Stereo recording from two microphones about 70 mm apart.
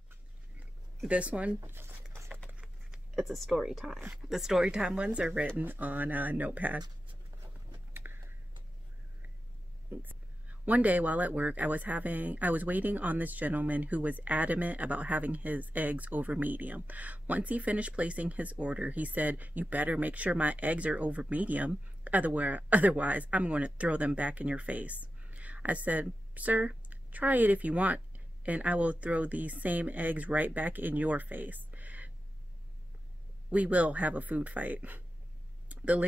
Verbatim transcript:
This one, it's a story time. The story time ones are written on a notepad. One day while at work, I was having, I was waiting on this gentleman who was adamant about having his eggs over medium. Once he finished placing his order, he said, "You better make sure my eggs are over medium. Otherwise, I'm going to throw them back in your face." I said, "Sir, try it if you want, and I will throw these same eggs right back in your face. We will have a food fight." The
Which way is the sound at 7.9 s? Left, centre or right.
Right.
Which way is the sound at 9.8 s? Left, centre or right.
Right.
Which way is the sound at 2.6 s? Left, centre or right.
Centre.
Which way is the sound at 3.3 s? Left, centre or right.
Centre.